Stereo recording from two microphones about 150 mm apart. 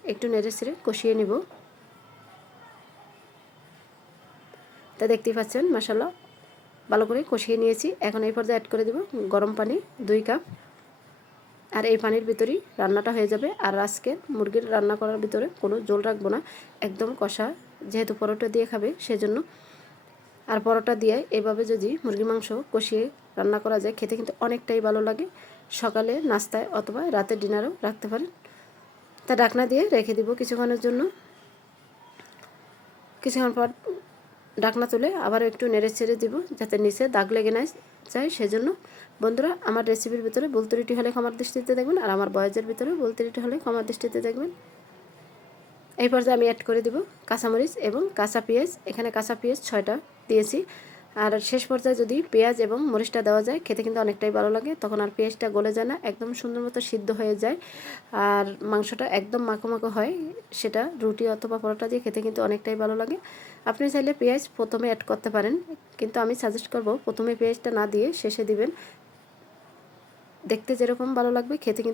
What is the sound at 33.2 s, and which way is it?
Speech, 10° left (ahead or behind).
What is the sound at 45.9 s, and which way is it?
Speech, 15° left (ahead or behind).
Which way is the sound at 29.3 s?
15° left (ahead or behind).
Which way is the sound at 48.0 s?
15° left (ahead or behind).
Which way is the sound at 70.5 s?
15° left (ahead or behind).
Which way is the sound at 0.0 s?
10° left (ahead or behind).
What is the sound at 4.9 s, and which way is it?
A woman's voice, 10° left (ahead or behind).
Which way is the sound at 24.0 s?
15° left (ahead or behind).